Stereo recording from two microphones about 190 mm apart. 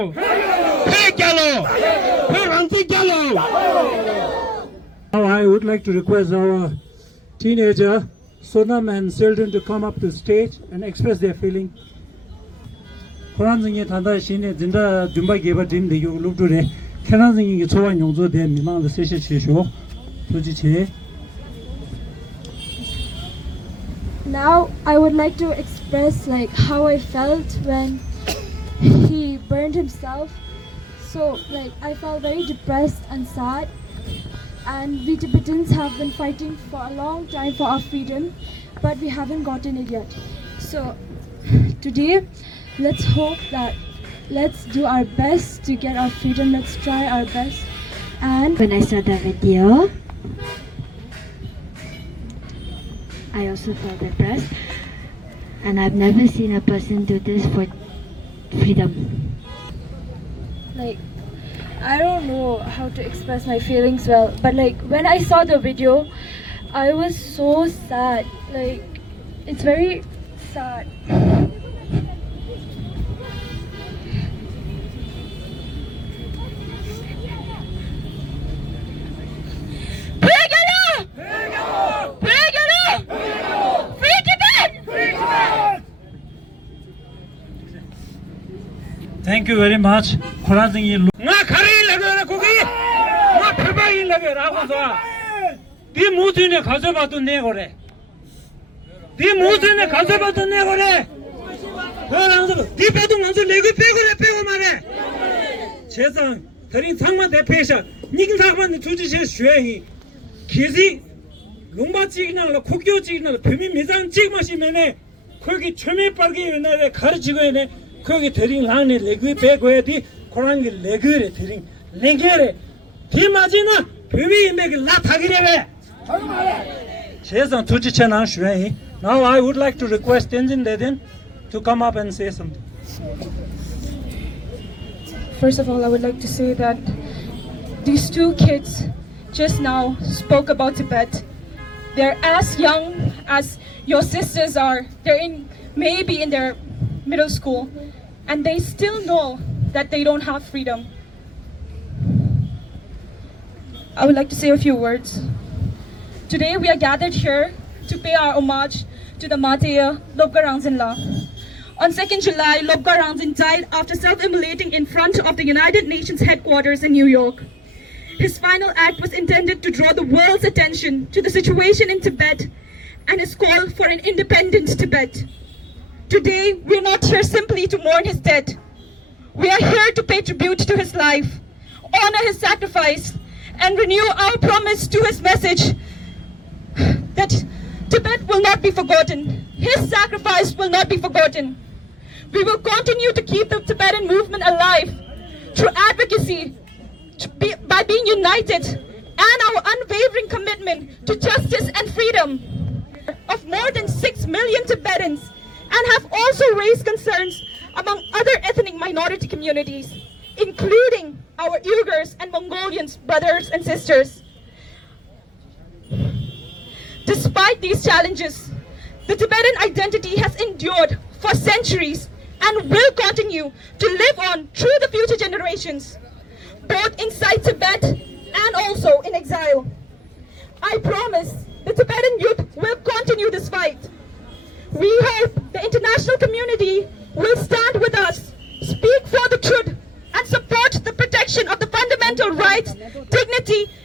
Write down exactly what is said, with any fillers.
Hey, Gallo! Hey, Ranti Gallo! Now I would like to request our teenager, Sonam and Seldon, to come up to the stage and express their feeling. 호란증이 단다시네 진짜 준비 개발팀도 요 루트에 캐나증이 초반 용조대 미망의 세시 치쇼 조지체. Now I would like to express like how I felt when he burned himself. So like I felt very depressed and sad, and we Tibetans have been fighting for a long time for our freedom, but we haven't gotten it yet. So today let's hope that let's do our best to get our freedom. Let's try our best. And when I saw the video, I also felt depressed, and I've never seen a person do this for freedom. Like, I don't know how to express my feelings well, but like when I saw the video, I was so sad. Like, it's very sad. Thank you very much. 호란증이 나 가리 라고라 고기. 나 페바이 라고라고서. 네 모든에 가져봐도 내 거래. 네 모든에 가져봐도 내 거래. 호란증 네 배도 먼저 내고 빼고래 빼고 말해. 세상 드린 상만 대표셔. 니긴 상만 주지세 수행이 계시 용바 찍이나라 코교 찍이나라 범위 매장 찍마시면에 거기 처음에 빨개 옛날에 가르치고 있네. 거기 드린 랑네 레그 배고야 디 코랑기 레그레 드린 랭게레 디 마지나 베비 인베기 라타기레베 세상 투지체나 슈에이. Now I would like to request Tenzin Deden to come up and say something. First of all, I would like to say that these two kids just now spoke about Tibet. They're as young as your sisters are. They're in maybe in their middle school, and they still know that they don't have freedom. I would like to say a few words. Today we are gathered here to pay our homage to the Martyr Lobga Rangzin La. On second July, Lobga Rangzin died after self-immolating in front of the United Nations headquarters in New York. His final act was intended to draw the world's attention to the situation in Tibet and his call for an independent Tibet. Today, we're not here simply to mourn his death. We are here to pay tribute to his life, honor his sacrifice, and renew our promise to his message that Tibet will not be forgotten. His sacrifice will not be forgotten. We will continue to keep the Tibetan movement alive through advocacy, be, by being united, and our unwavering commitment to justice and freedom of more than six million Tibetans, and have also raised concerns among other ethnic minority communities, including our Uyghurs and Mongolians brothers and sisters. Despite these challenges, the Tibetan identity has endured for centuries and will continue to live on through the future generations, both inside Tibet and also in exile. I promise the Tibetan youth will continue this fight. We hope the international community will stand with us, speak for the truth, and support the protection of the fundamental rights, dignity,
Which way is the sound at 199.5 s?
Centre (ahead or behind).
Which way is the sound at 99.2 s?
5° right (ahead or behind).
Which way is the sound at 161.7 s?
Centre (ahead or behind).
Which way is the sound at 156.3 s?
5° left (ahead or behind).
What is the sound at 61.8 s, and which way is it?
A woman's voice, 15° right (ahead or behind).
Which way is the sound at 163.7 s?
60° right (ahead or behind).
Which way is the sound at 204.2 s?
Centre (ahead or behind).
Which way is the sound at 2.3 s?
15° left (ahead or behind).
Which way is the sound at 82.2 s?
5° right (ahead or behind).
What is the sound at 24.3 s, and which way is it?
A woman's voice, 15° right (ahead or behind).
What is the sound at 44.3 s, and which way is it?
A woman's voice, 20° right (ahead or behind).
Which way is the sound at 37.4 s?
20° right (ahead or behind).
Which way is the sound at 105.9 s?
60° right (ahead or behind).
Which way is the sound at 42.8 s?
20° right (ahead or behind).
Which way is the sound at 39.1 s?
15° right (ahead or behind).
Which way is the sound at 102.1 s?
25° right (ahead or behind).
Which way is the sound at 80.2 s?
5° right (ahead or behind).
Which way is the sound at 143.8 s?
5° left (ahead or behind).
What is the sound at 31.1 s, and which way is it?
A woman's voice, 20° right (ahead or behind).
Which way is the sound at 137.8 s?
5° left (ahead or behind).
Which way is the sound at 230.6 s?
Centre (ahead or behind).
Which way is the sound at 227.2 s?
25° left (ahead or behind).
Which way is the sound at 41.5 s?
20° right (ahead or behind).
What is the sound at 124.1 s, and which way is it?
A man's voice, 55° right (ahead or behind).